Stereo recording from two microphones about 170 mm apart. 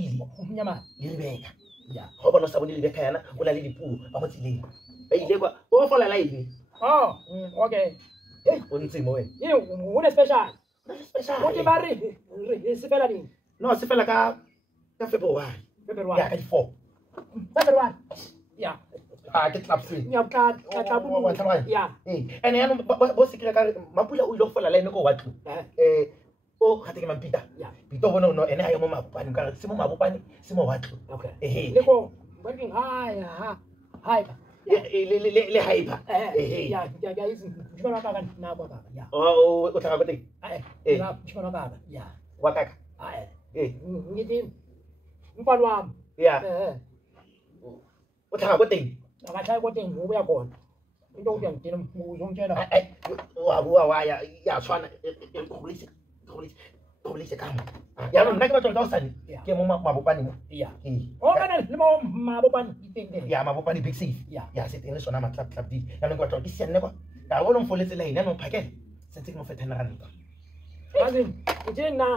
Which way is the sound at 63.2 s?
10° left (ahead or behind).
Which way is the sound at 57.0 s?
5° left (ahead or behind).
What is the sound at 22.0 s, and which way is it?
Speech, 10° left (ahead or behind).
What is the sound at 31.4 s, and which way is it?
Speech, 10° left (ahead or behind).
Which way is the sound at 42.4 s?
5° left (ahead or behind).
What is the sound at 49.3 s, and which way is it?
Speech, 10° right (ahead or behind).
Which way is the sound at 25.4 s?
10° right (ahead or behind).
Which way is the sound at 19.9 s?
15° right (ahead or behind).